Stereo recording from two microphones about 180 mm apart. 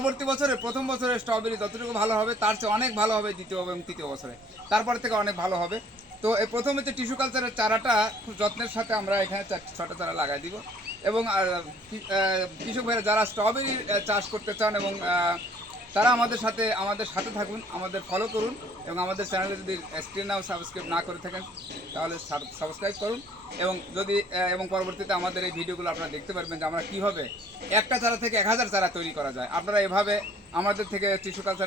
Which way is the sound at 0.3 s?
5° right (ahead or behind).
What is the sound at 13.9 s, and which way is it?
Speech, 15° right (ahead or behind).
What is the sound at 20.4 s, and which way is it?
A man's voice, 5° right (ahead or behind).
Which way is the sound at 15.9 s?
5° right (ahead or behind).